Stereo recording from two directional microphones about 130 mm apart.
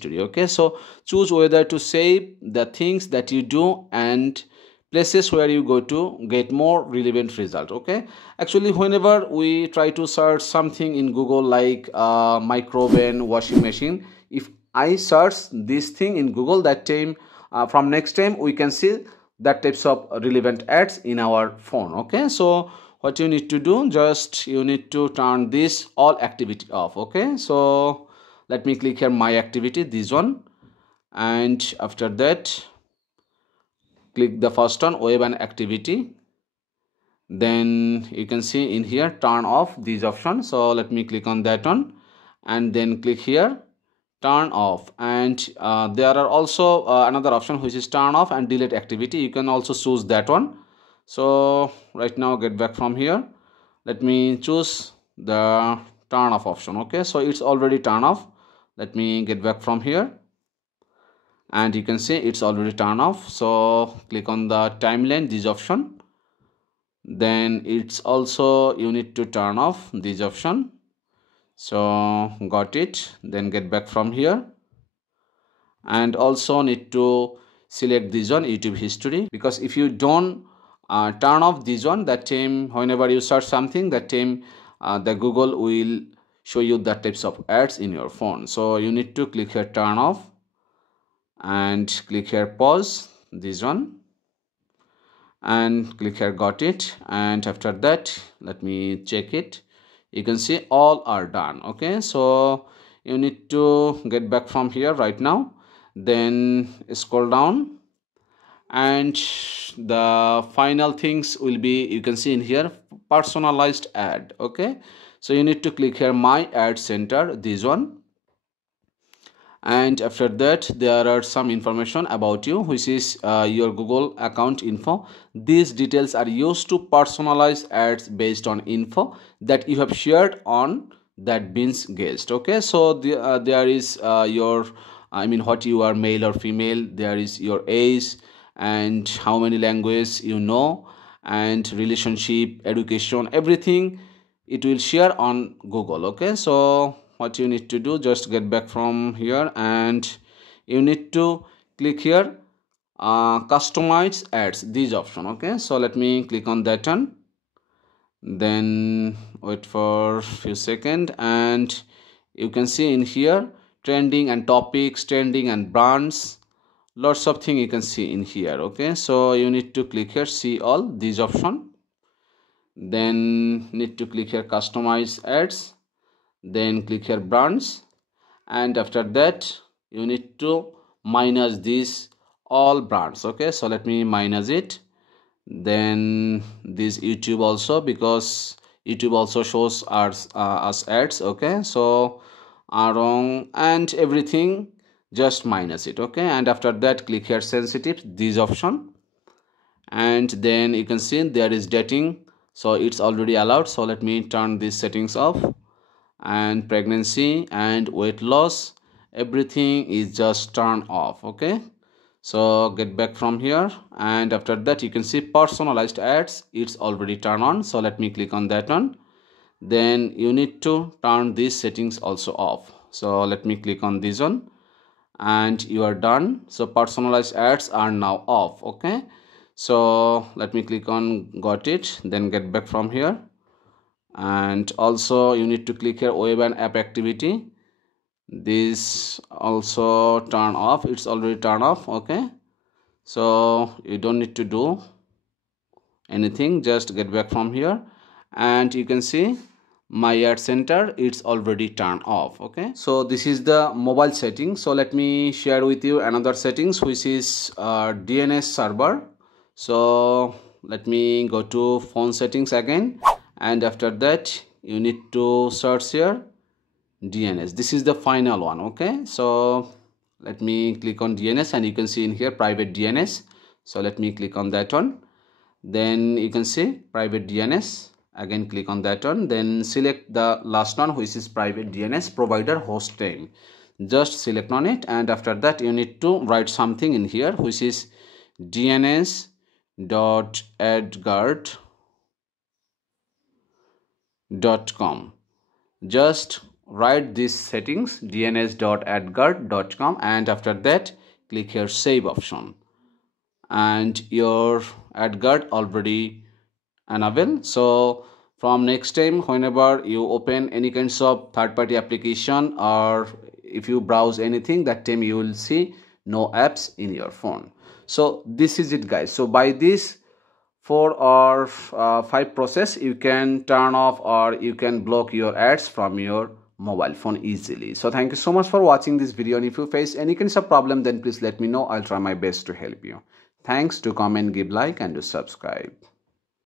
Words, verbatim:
Okay, so choose whether to save the things that you do and places where you go to get more relevant result. Okay, actually whenever we try to search something in Google like uh, microwave, washing machine, if I search this thing in Google, that time uh, from next time we can see that types of relevant ads in our phone. Okay, so what you need to do, just you need to turn this all activity off. Okay, so let me click here my activity, this one, and after that click the first one, web and activity. Then you can see in here turn off these options. So let me click on that one and then click here turn off, and uh, there are also uh, another option which is turn off and delete activity. You can also choose that one. So right now get back from here, let me choose the turn off option. Okay, so it's already turned off. Let me get back from here and you can see it's already turned off. So click on the timeline, this option, then it's also you need to turn off this option. So got it, then get back from here and also need to select this one, YouTube history, because if you don't uh, turn off this one, that time whenever you search something, that time uh, the Google will show you that types of ads in your phone. So you need to click here turn off and click here pause, this one, and click here got it, and after that let me check it. You can see all are done. Okay, so you need to get back from here right now, then scroll down, and the final things will be, you can see in here personalized ad. Okay, so you need to click here my ad center, this one, and after that there are some information about you, which is uh, your Google account info. These details are used to personalize ads based on info that you have shared on that Bing's guest. Okay, so the, uh, there is uh, your I mean what you are, male or female, there is your age and how many languages you know, and relationship, education, everything it will share on Google. Okay, so what you need to do, just get back from here and you need to click here uh, customize ads, this option. Okay, so let me click on that one, then wait for a few seconds, and you can see in here trending and topics, trending and brands, lots of things you can see in here. Okay, so you need to click here see all, this option, Then need to click here customize ads, then click here brands, and after that you need to minus these all brands. Okay, so let me minus it. Then this YouTube also, because YouTube also shows us, uh, us ads. Okay, so wrong and everything, just minus it. Okay, and after that click here sensitive, this option, and then you can see there is dating, so it's already allowed. So let me turn these settings off, and pregnancy and weight loss, everything is just turned off. Okay, so get back from here, and after that you can see personalized ads, it's already turned on. So let me click on that one. Then you need to turn these settings also off. So let me click on this one, and you are done. So personalized ads are now off. Okay, so let me click on got it, then get back from here, and also you need to click here web and app activity. This also turn off, it's already turned off. Okay, so you don't need to do anything, just get back from here, and you can see my ad center, it's already turned off. Okay, so this is the mobile setting. So let me share with you another settings, which is uh, D N S server. So let me go to phone settings again, and after that you need to search here D N S. This is the final one. Okay, so let me click on D N S, and you can see in here private D N S. So let me click on that one. Then you can see private D N S, again click on that one, then select the last one, which is private D N S provider host name. Just select on it, and after that you need to write something in here, which is D N S dot adguard dot com. Just write these settings, D N S dot adguard dot com, and after that click here save option, and your AdGuard already enabled. So from next time, whenever you open any kinds of third-party application, or if you browse anything, that time you will see no apps in your phone. So this is it, guys. So by this four or uh, five process, you can turn off or you can block your ads from your mobile phone easily. So thank you so much for watching this video, and if you face any kinds of problem, then please let me know. I'll try my best to help you. Thanks. Do comment, give like, and do subscribe.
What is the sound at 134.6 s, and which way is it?
Speech, 45° left (ahead or behind).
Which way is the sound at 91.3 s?
35° left (ahead or behind).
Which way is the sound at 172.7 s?
40° left (ahead or behind).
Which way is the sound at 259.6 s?
45° left (ahead or behind).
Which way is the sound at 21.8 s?
35° left (ahead or behind).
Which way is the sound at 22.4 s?
50° left (ahead or behind).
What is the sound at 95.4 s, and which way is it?
Speech, 35° left (ahead or behind).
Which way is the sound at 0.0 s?
50° left (ahead or behind).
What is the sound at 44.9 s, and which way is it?
Speech, 40° left (ahead or behind).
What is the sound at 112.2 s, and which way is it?
Speech, 60° left (ahead or behind).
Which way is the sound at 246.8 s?
40° left (ahead or behind).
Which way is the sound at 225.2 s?
40° left (ahead or behind).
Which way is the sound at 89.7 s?
40° left (ahead or behind).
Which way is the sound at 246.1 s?
40° left (ahead or behind).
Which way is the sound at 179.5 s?
45° left (ahead or behind).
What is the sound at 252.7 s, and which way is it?
Speech, 30° left (ahead or behind).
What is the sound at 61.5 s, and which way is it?
Speech, 35° left (ahead or behind).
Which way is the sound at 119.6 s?
40° left (ahead or behind).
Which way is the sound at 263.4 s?
35° left (ahead or behind).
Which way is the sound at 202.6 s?
45° left (ahead or behind).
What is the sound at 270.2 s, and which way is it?
Speech, 35° left (ahead or behind).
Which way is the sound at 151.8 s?
40° left (ahead or behind).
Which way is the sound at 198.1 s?
50° left (ahead or behind).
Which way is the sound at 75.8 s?
40° left (ahead or behind).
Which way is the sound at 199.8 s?
45° left (ahead or behind).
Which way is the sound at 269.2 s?
45° left (ahead or behind).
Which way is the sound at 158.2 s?
35° left (ahead or behind).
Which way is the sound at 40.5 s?
45° left (ahead or behind).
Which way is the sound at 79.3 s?
25° left (ahead or behind).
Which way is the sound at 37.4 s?
40° left (ahead or behind).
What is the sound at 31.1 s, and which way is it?
Speech, 35° left (ahead or behind).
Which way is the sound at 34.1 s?
35° left (ahead or behind).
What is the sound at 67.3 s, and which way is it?
Speech, 40° left (ahead or behind).